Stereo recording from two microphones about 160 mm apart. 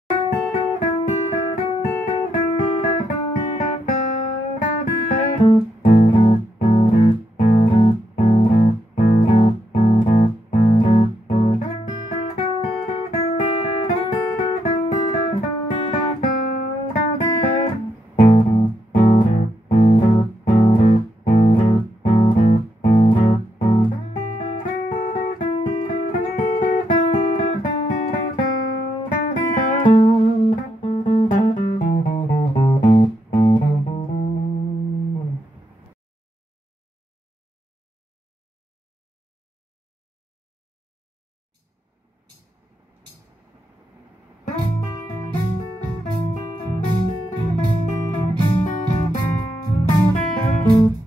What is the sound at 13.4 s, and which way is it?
Music, 35° left (ahead or behind).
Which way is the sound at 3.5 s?
55° left (ahead or behind).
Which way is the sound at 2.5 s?
55° left (ahead or behind).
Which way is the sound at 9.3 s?
45° left (ahead or behind).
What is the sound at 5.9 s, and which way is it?
Music, 55° left (ahead or behind).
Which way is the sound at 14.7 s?
40° left (ahead or behind).